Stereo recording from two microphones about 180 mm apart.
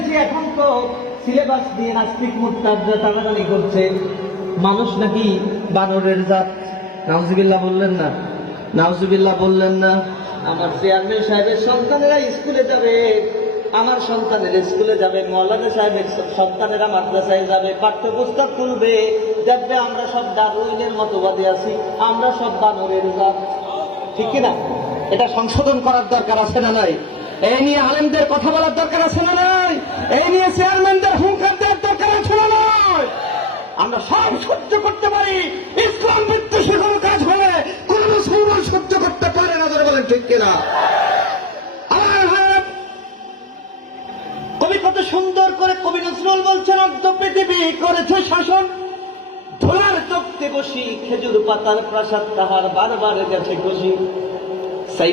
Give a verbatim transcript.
এখন তো সিলেবাস দিয়ে নাস্তিক মুরতাদরা টানাটানি করছে, মানুষ নাকি বানরের জাত। নাউজুবিল্লাহ বললেন না? নাউজুবিল্লাহ বললেন না? আমার চেয়ারম্যান সাহেবের সন্তানেরা স্কুলে যাবে, আমার সন্তানের স্কুলে যাবে, মৌলানা সাহেবের সন্তানেরা মাদ্রাসায় যাবে, পাঠ্যপুস্তক খুলবে, দেখবে আমরা সব ডারউইনের মতবাদী আছি, আমরা সব বানরের জাত। ঠিক কিনা? এটা সংশোধন করার দরকার আছে না নাই? এই নিয়ে আলেমদের কথা বলার দরকার আছে না নাই? এই নিয়ে চেয়ারম্যানদের হুঙ্কার দেওয়ার দরকার আছে না নাই? আমরা সব সহ্য করতে পারি, ইসলাম বিদ্বেষী কোনো কাজ হলে কোন মুসলমান সহ্য করতে পারে না। ধরে বলেন ঠিক কিনা? কবি কত সুন্দর করে কবি নজরুল বলছেন, অর্ধ পৃথিবী করেছে শাসন, ধোলার তক্তে বসি, খেজুর পাতার প্রাসাদ তাহার বারবার গেছে খুশি।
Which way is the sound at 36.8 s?
45° right (ahead or behind).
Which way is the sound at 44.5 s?
40° right (ahead or behind).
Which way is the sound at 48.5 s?
35° right (ahead or behind).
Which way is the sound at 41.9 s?
50° right (ahead or behind).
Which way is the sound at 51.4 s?
35° right (ahead or behind).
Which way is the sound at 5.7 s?
50° right (ahead or behind).